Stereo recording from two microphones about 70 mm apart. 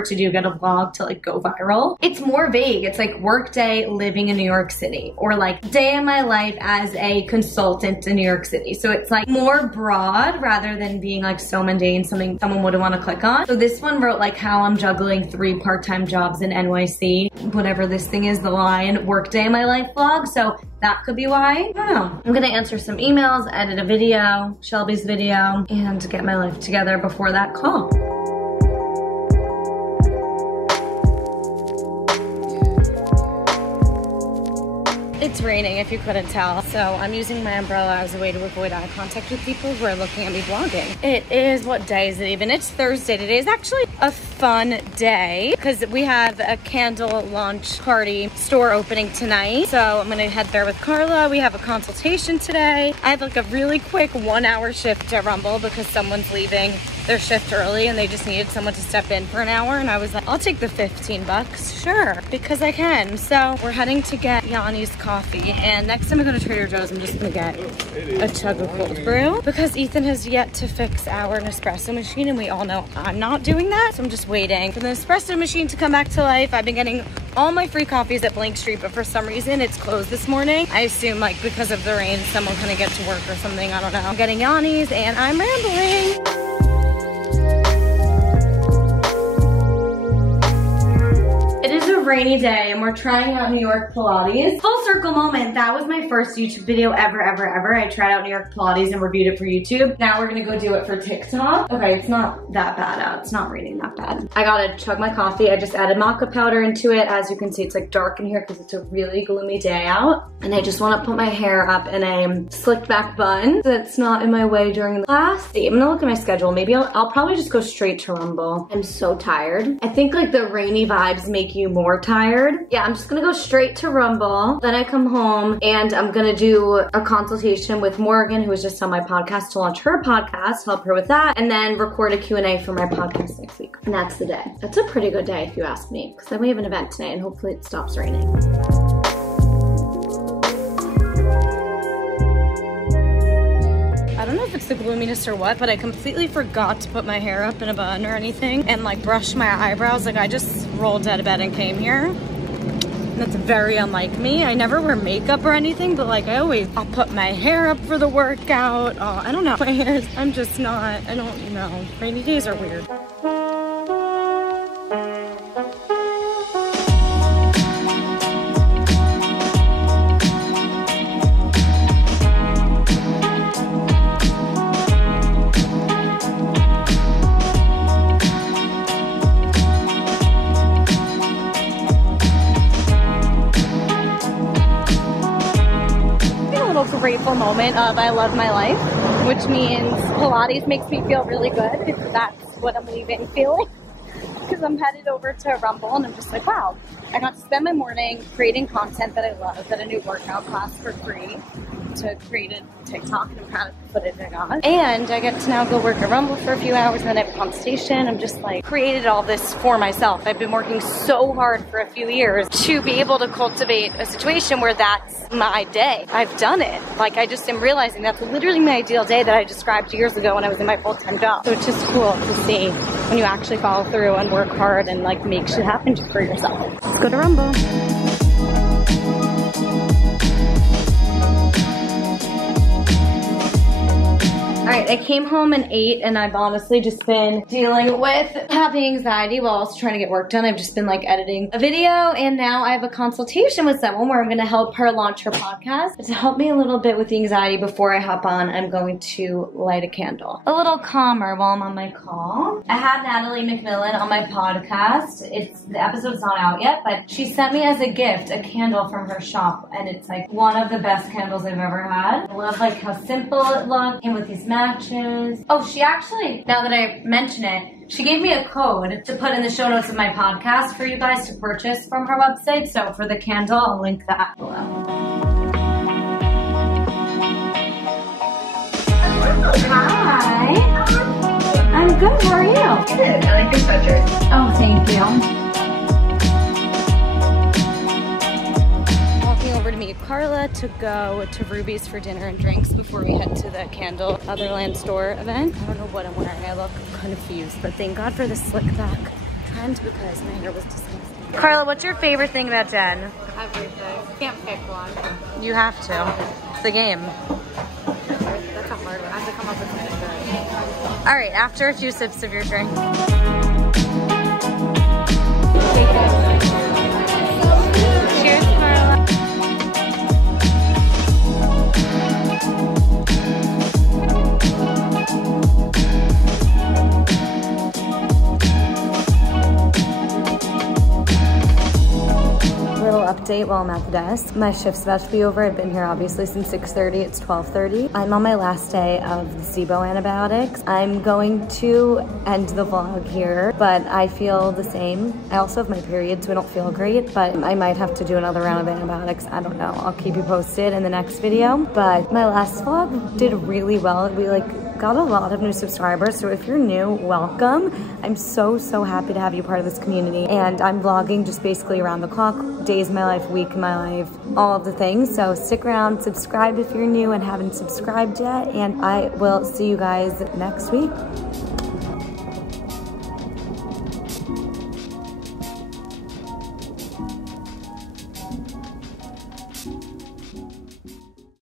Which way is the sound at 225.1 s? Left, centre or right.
Centre.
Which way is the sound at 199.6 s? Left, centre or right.
Right.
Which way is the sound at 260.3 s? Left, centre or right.
Right.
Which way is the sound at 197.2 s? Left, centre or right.
Centre.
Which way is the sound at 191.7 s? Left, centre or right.
Right.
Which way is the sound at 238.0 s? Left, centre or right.
Centre.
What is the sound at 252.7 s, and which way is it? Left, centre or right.
A woman's voice, right.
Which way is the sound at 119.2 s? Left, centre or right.
Centre.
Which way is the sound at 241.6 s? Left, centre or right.
Centre.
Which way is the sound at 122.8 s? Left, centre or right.
Centre.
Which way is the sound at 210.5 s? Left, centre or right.
Left.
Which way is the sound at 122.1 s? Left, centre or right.
Centre.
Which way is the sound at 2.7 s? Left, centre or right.
Centre.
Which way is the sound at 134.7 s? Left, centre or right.
Centre.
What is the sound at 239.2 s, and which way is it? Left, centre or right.
A woman's voice, centre.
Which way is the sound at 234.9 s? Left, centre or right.
Right.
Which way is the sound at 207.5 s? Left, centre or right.
Centre.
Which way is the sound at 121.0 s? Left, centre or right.
Centre.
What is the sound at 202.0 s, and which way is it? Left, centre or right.
Speech, centre.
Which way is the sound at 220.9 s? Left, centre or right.
Left.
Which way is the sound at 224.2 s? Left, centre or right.
Left.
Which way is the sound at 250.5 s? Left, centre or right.
Right.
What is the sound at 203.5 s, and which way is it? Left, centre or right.
Speech, centre.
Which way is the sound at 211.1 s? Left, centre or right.
Centre.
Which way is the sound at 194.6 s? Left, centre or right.
Centre.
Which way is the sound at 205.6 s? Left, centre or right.
Right.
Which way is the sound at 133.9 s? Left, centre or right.
Right.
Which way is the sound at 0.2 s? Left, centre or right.
Left.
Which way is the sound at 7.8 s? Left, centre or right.
Centre.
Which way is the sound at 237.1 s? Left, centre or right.
Centre.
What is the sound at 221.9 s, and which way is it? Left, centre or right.
Speech, left.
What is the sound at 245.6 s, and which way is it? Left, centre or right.
A woman's voice, right.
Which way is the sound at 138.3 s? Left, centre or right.
Centre.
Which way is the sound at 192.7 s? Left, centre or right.
Centre.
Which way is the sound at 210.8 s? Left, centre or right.
Left.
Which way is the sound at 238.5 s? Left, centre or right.
Centre.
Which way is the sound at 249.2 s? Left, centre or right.
Right.